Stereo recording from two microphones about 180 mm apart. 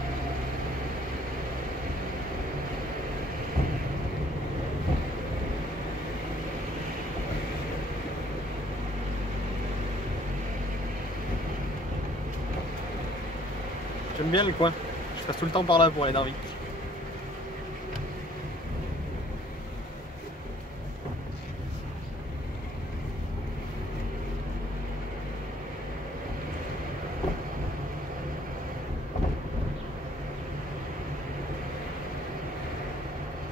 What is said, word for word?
J'aime bien le coin, je passe tout le temps par là pour aller dans Vic.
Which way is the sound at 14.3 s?
25° left (ahead or behind).